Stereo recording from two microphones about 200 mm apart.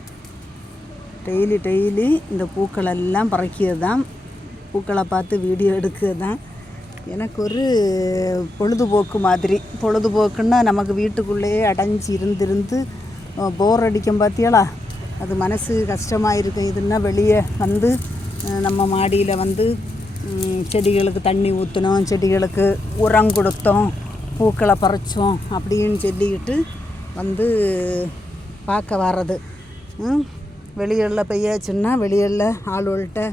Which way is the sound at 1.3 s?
10° left (ahead or behind).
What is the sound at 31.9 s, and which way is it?
Speech, 15° left (ahead or behind).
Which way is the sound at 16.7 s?
15° left (ahead or behind).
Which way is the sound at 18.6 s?
30° left (ahead or behind).